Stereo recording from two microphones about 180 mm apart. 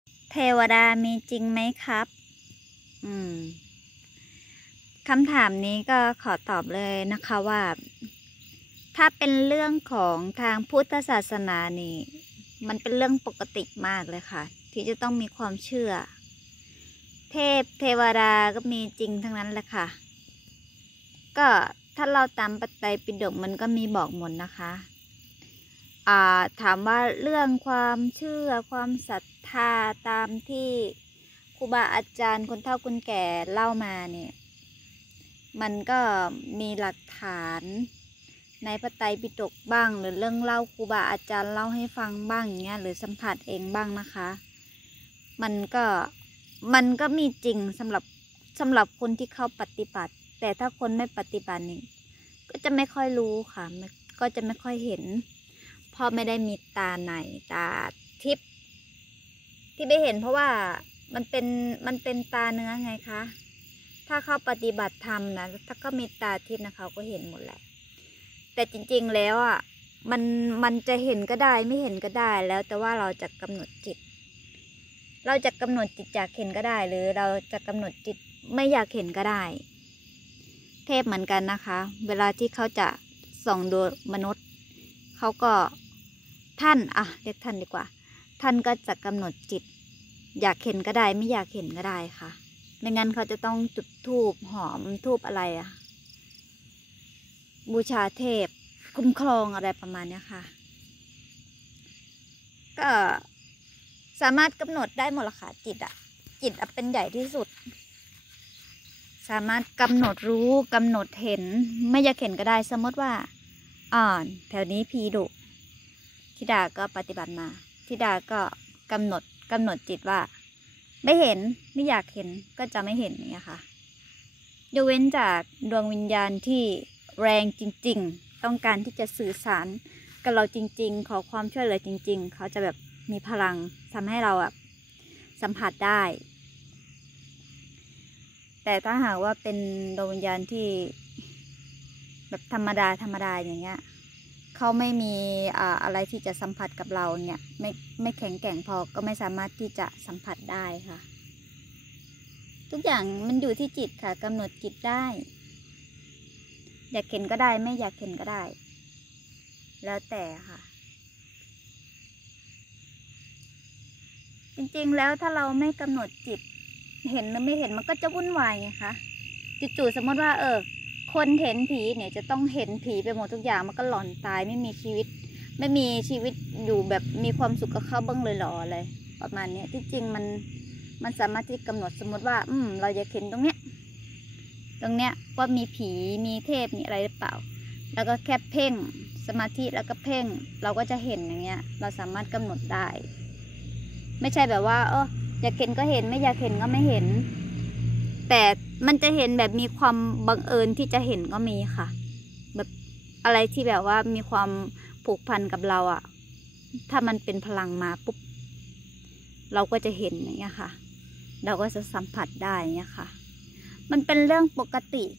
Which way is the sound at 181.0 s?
10° left (ahead or behind).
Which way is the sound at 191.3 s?
5° left (ahead or behind).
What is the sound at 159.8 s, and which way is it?
Cricket, 10° right (ahead or behind).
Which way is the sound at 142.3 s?
10° right (ahead or behind).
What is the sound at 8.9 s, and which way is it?
Speech, 5° left (ahead or behind).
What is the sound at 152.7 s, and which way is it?
A woman's voice, 25° right (ahead or behind).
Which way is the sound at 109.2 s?
Centre (ahead or behind).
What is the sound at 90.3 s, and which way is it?
Speech, 5° left (ahead or behind).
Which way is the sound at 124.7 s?
5° right (ahead or behind).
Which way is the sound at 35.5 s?
Centre (ahead or behind).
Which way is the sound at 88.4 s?
10° left (ahead or behind).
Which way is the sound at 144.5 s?
20° right (ahead or behind).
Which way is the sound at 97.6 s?
5° left (ahead or behind).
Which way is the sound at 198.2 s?
5° right (ahead or behind).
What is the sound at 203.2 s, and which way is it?
Speech, 10° right (ahead or behind).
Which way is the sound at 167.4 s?
20° right (ahead or behind).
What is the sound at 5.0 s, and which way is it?
Speech, 5° left (ahead or behind).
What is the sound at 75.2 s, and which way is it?
Speech, 5° right (ahead or behind).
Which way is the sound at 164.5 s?
5° right (ahead or behind).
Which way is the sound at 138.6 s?
10° right (ahead or behind).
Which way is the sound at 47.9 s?
Centre (ahead or behind).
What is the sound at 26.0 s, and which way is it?
Speech, 5° left (ahead or behind).